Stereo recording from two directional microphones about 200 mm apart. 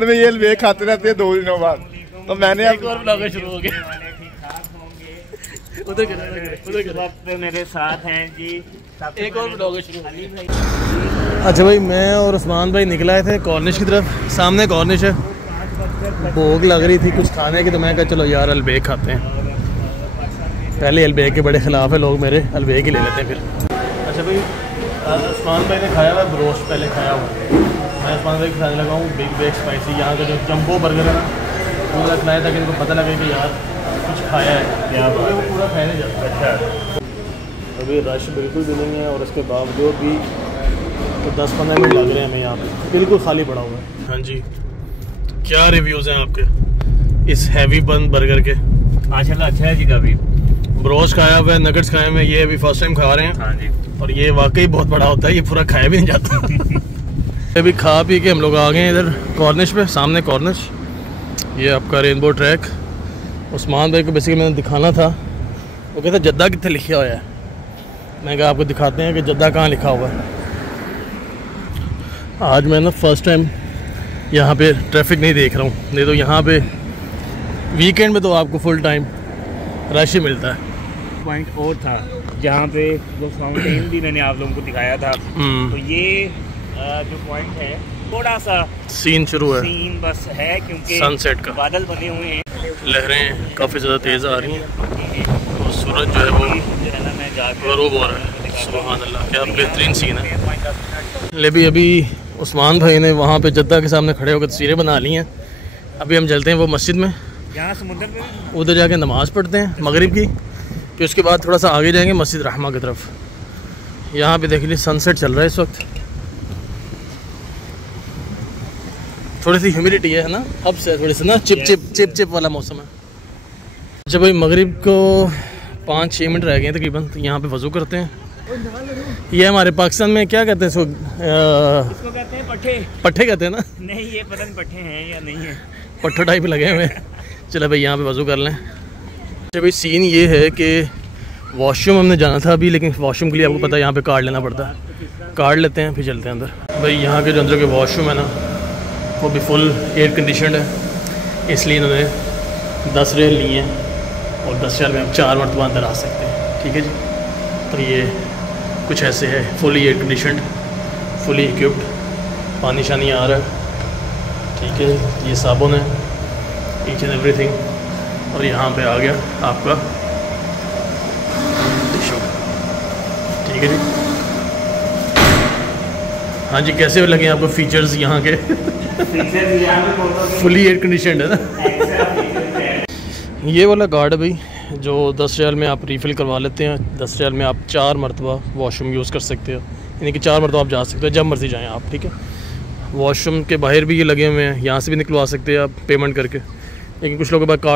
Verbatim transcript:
ये वे खाते रहते हैं दो दिनों बाद, तो मैंने एक और ब्लॉगर शुरू हो गया। उधर उधर वक्त मेरे साथ हैं जी, एक और ब्लॉगर शुरू। अच्छा भाई, मैं और उस्मान भाई निकलाए थे कॉर्निश की तरफ। सामने कॉर्निश है, भूख लग रही थी कुछ खाने की, तो मैं कहा चलो यार अलबेक खाते हैं। पहले अलबेक के बड़े खिलाफ है लोग मेरे, अलबेक ही ले लेते हैं फिर। अच्छा भाई, उस्मान भाई ने खाया हुआ ब्रोस्ट, पहले खाया हुआ। मैं उस्मान भाई खाने लगा हूँ बिग बैग स्पाइसी। यहाँ का जो जंबो बर्गर है ना, पूरा खिलाया ताकि इनको पता लगे कि यार कुछ खाया है, क्या बात है, वो पूरा खाने जाता है। अच्छा, अभी रश बिल्कुल भी नहीं है, और उसके बावजूद भी तो दस पंद्रह मिनट लग रहे हैं हमें यहाँ पे, बिल्कुल खाली पड़ा हुआ है। हाँ जी, क्या रिव्यूज़ हैं आपके इस हैवी बन बर्गर के? माशाल्लाह अच्छा है जी। काफ़ी ब्रोस्ट खाया हुआ है, नगेट्स खाए हुए हैं, ये अभी फर्स्ट टाइम खा रहे हैं। हाँ जी, और ये वाकई बहुत बड़ा होता है, ये पूरा खाया भी नहीं जाता। अभी खा पी के हम लोग आ गए इधर कॉर्निश पे, सामने कॉर्निश, ये आपका रेनबो ट्रैक। उस्मान भाई को बेसिकली मैंने दिखाना था, वो कहता जद्दा कितने लिखा हुआ है। मैं कहा आपको दिखाते हैं कि जद्दा कहाँ लिखा हुआ है। आज मैं ना फर्स्ट टाइम यहाँ पे ट्रैफिक नहीं देख रहा हूँ, नहीं तो यहाँ पे वीकेंड में तो आपको फुल टाइम रश ही मिलता है। पॉइंट और था जहाँ पे वो फाउंटेन भी मैंने आप लोगों को दिखाया था, तो ये जो पॉइंट है थोड़ा सा सीन शुरू है, सीन बस है क्योंकि सनसेट का बादल बने हुए हैं, लहरें काफ़ी ज़्यादा तेज़ आ रही हैं, तो सूरज जो है वो जो है ना मैं गरूब हो रहा है। सुभान अल्लाह, क्या बेहतरीन सीन है। ले भी अभी उस्मान भाई ने वहाँ पे जद्दा के सामने खड़े होकर तस्वीरें बना ली हैं। अभी हम चलते हैं वो मस्जिद में, यहाँ समुद्र में, उधर जाके नमाज पढ़ते हैं मगरिब की, फिर उसके बाद थोड़ा सा आगे जाएंगे मस्जिद रहमा की तरफ। यहाँ पे देख लीजिए सनसेट चल रहा है इस वक्त, थोड़ी सी ह्यूमिडिटी है ना, अब से थोड़ी सी ना चिप चिप चिप चिप वाला मौसम है। अच्छा भाई, मगरिब को पाँच छः मिनट रह गए तकरीबन, तो यहाँ पे वज़ू करते हैं। ये हमारे पाकिस्तान में क्या कहते हैं इसको? इसको कहते हैं पट्ठे। पट्ठे कहते हैं ना? नहीं, ये पता नहीं पट्ठे हैं या नहीं है, पट्ठे टाइप लगे हुए हैं। चलो भाई यहाँ पे वज़ू कर लें। अच्छा भाई, सीन ये है कि वॉशरूम हमने जाना था अभी, लेकिन वॉशरूम के लिए आपको पता है यहाँ पे कार्ड लेना पड़ता है। कार्ड लेते हैं फिर चलते हैं अंदर। भाई यहाँ के जो अंदर के वॉशरूम है ना, वो भी फुल एयर कंडीशनड है, इसलिए इन्होंने दस रियाल लिए हैं, और दस रियाल में हम चार मरतबा अंदर आ सकते हैं। ठीक है जी, तो ये कुछ ऐसे है, fully air conditioned, fully equipped, पानी शानी आ रहा है। ठीक है, ये साबुन है, ईच एंड एवरीथिंग, और यहाँ पे आ गया आपका टिशू। ठीक है जी। हाँ जी, कैसे लगे आपको फीचर्स यहाँ के? फुली एयर कंडीशनड है ना। ये वाला गार्ड है भाई, जो दस रियाल में आप रीफ़िल करवा लेते हैं। दस रियाल में आप चार मरतबा वॉशरूम यूज़ कर सकते हो, यानी कि चार मरतबा आप जा सकते हो, जब मर्ज़ी जाएँ आप। ठीक है, वॉशरूम के बाहर भी ये लगे हुए हैं, यहाँ से भी निकलवा सकते हैं आप पेमेंट करके, लेकिन कुछ लोगों के पास कार्ड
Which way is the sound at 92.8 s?
5° left (ahead or behind).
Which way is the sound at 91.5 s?
50° left (ahead or behind).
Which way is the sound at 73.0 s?
40° left (ahead or behind).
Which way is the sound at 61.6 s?
5° right (ahead or behind).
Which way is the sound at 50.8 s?
35° right (ahead or behind).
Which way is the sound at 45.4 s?
40° right (ahead or behind).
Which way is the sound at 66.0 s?
10° right (ahead or behind).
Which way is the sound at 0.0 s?
5° right (ahead or behind).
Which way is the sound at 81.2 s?
50° left (ahead or behind).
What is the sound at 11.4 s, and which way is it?
A man's voice, 15° left (ahead or behind).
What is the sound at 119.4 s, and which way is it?
Speech, 10° left (ahead or behind).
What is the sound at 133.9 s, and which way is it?
A man's voice, 35° left (ahead or behind).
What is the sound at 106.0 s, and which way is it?
A man's voice, 5° left (ahead or behind).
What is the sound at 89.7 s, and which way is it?
Speech, 55° left (ahead or behind).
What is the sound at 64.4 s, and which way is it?
Speech, 20° right (ahead or behind).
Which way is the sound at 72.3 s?
20° left (ahead or behind).